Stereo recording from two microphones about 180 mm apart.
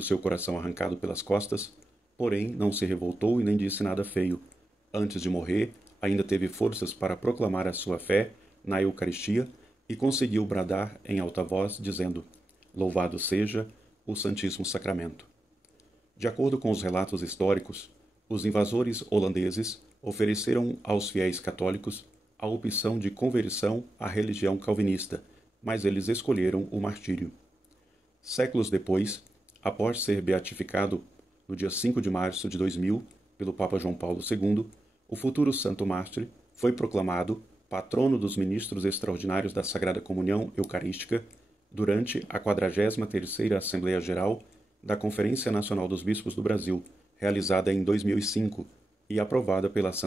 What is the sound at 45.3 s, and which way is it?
Speech, 10° left (ahead or behind).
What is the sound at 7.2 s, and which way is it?
Speech, 10° left (ahead or behind).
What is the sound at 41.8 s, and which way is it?
Speech, 5° right (ahead or behind).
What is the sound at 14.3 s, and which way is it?
Speech, 5° right (ahead or behind).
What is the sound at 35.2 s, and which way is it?
Speech, 10° right (ahead or behind).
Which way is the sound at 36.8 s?
15° left (ahead or behind).